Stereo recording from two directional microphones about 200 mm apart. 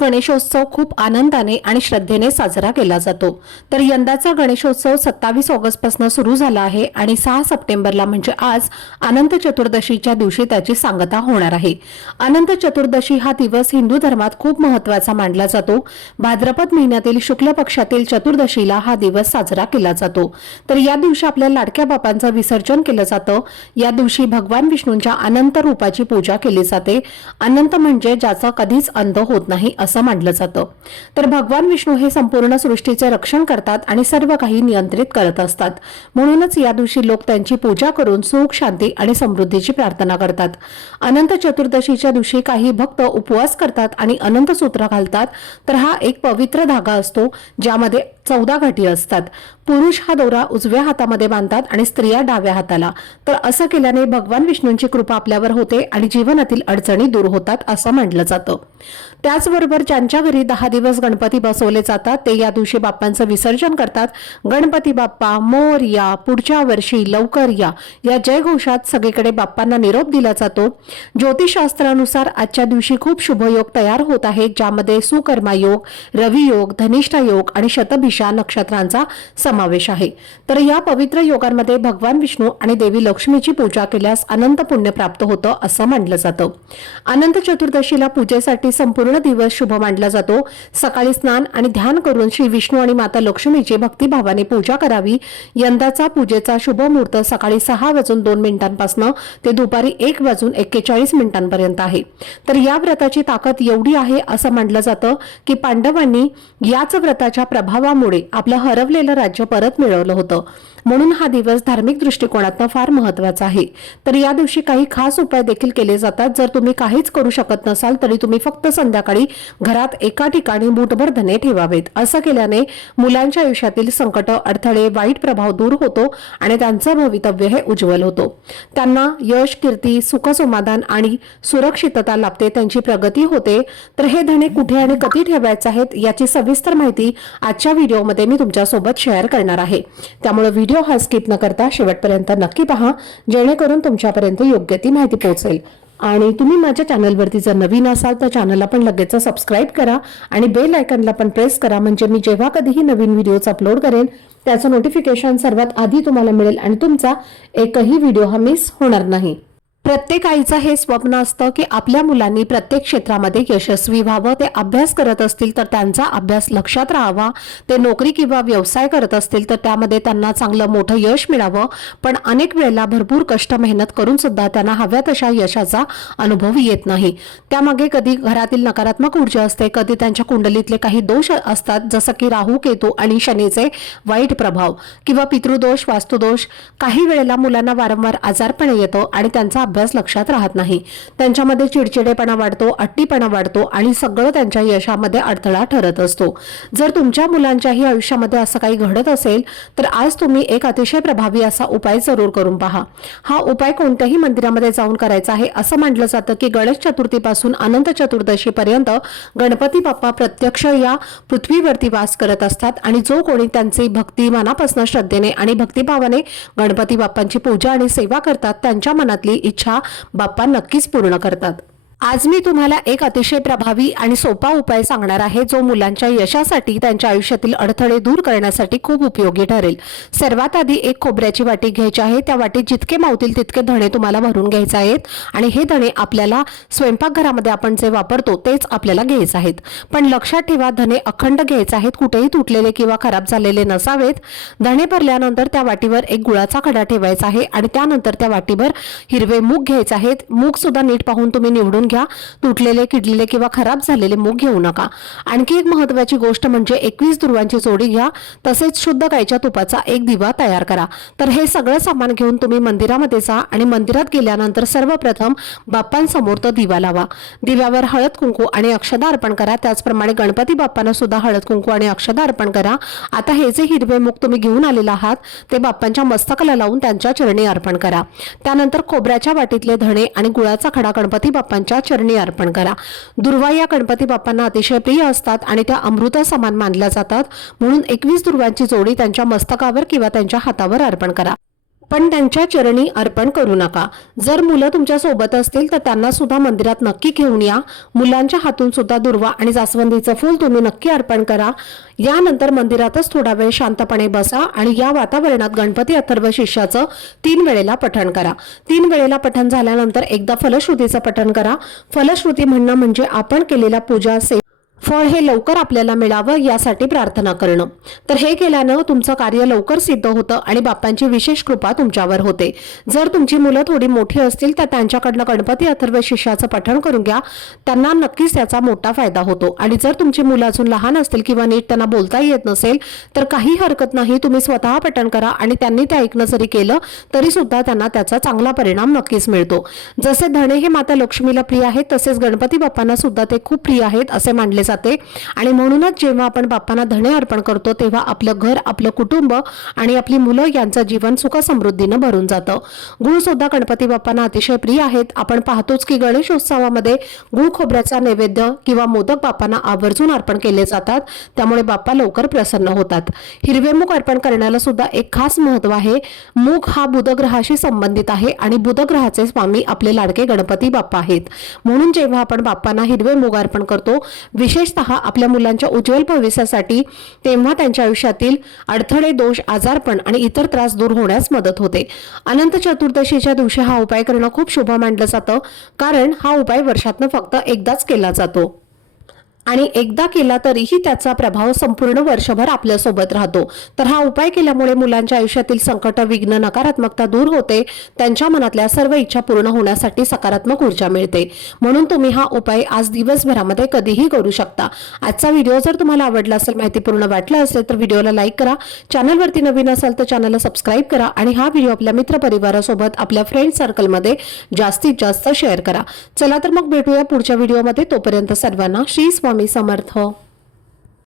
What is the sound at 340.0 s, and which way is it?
Speech, 40° left (ahead or behind).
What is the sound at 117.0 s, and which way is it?
Speech, 35° left (ahead or behind).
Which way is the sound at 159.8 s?
35° left (ahead or behind).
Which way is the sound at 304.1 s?
35° left (ahead or behind).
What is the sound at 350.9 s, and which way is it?
Speech, 45° left (ahead or behind).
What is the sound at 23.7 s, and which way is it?
Speech, 35° left (ahead or behind).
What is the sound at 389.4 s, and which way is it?
A woman's voice, 30° left (ahead or behind).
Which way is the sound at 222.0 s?
50° left (ahead or behind).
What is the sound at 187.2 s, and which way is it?
A woman's voice, 45° left (ahead or behind).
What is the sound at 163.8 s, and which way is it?
Speech, 35° left (ahead or behind).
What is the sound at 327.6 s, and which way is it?
Speech, 40° left (ahead or behind).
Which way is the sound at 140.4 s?
30° left (ahead or behind).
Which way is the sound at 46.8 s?
35° left (ahead or behind).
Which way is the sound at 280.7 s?
50° left (ahead or behind).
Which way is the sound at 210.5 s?
35° left (ahead or behind).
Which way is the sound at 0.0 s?
35° left (ahead or behind).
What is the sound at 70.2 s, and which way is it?
Speech, 40° left (ahead or behind).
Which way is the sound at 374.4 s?
40° left (ahead or behind).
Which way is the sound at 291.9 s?
40° left (ahead or behind).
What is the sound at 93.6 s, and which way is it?
Speech, 40° left (ahead or behind).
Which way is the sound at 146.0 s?
35° left (ahead or behind).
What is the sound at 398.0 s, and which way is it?
A woman's voice, 35° left (ahead or behind).